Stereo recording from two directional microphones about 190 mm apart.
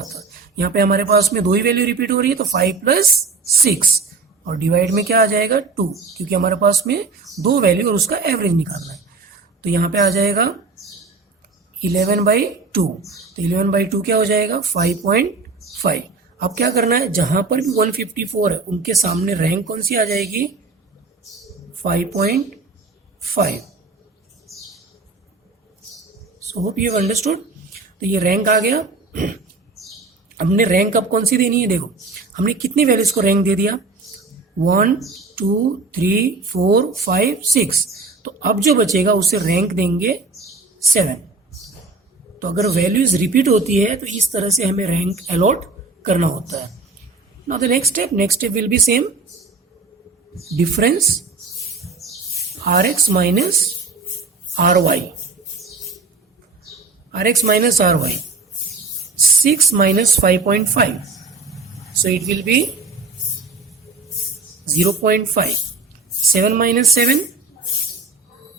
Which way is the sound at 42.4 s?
50° right (ahead or behind).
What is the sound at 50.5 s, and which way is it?
Speech, 55° right (ahead or behind).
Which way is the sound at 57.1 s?
50° right (ahead or behind).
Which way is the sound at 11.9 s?
55° right (ahead or behind).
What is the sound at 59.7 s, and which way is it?
Speech, 55° right (ahead or behind).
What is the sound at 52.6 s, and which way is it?
Speech, 55° right (ahead or behind).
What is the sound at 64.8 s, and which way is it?
Speech, 55° right (ahead or behind).